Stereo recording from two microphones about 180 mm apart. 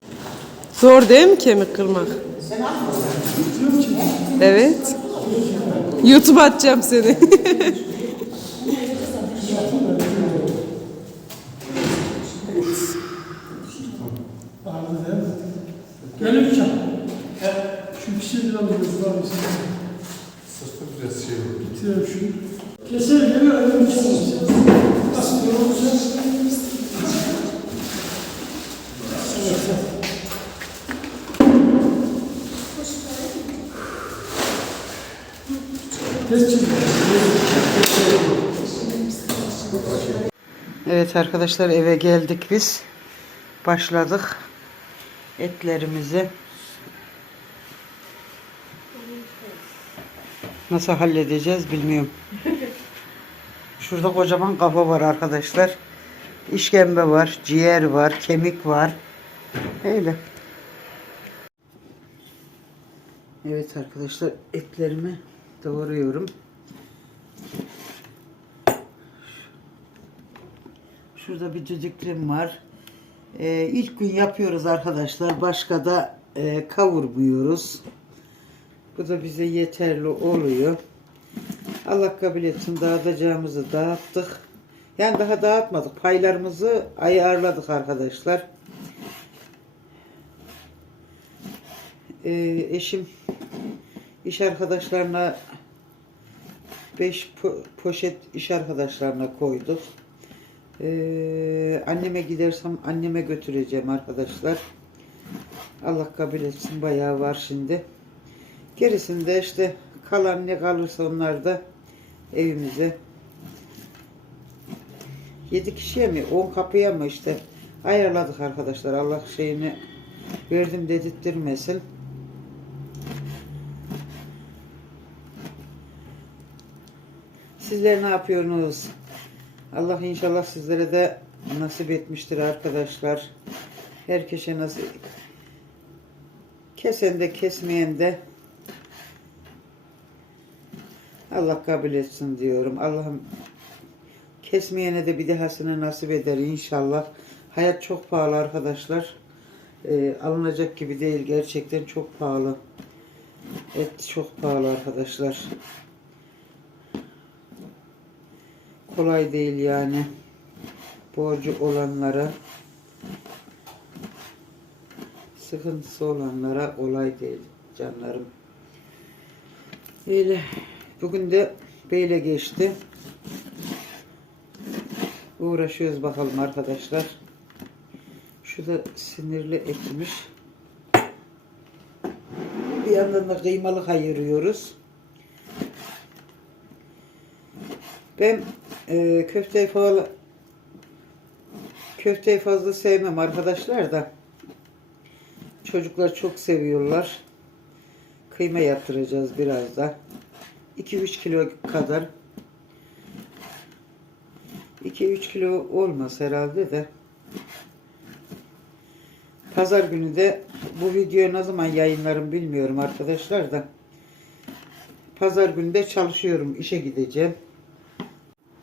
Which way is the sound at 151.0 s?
45° right (ahead or behind).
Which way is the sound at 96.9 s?
35° right (ahead or behind).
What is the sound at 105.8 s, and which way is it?
Speech, 40° right (ahead or behind).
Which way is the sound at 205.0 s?
35° right (ahead or behind).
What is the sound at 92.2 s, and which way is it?
Speech, 40° right (ahead or behind).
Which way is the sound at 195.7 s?
35° right (ahead or behind).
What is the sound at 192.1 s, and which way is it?
Speech, 35° right (ahead or behind).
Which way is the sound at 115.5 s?
40° right (ahead or behind).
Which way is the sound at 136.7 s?
40° right (ahead or behind).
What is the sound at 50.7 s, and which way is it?
Speech, 5° right (ahead or behind).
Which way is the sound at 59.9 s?
10° right (ahead or behind).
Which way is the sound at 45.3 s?
Centre (ahead or behind).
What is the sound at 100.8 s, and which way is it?
Speech, 40° right (ahead or behind).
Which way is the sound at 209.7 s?
35° right (ahead or behind).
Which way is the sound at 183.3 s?
35° right (ahead or behind).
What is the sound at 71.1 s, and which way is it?
A man's voice, 50° right (ahead or behind).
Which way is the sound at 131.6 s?
40° right (ahead or behind).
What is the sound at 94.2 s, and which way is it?
Speech, 35° right (ahead or behind).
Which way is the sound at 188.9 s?
35° right (ahead or behind).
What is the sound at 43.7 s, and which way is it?
Speech, 5° right (ahead or behind).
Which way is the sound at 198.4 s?
35° right (ahead or behind).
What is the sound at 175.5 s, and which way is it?
Speech, 35° right (ahead or behind).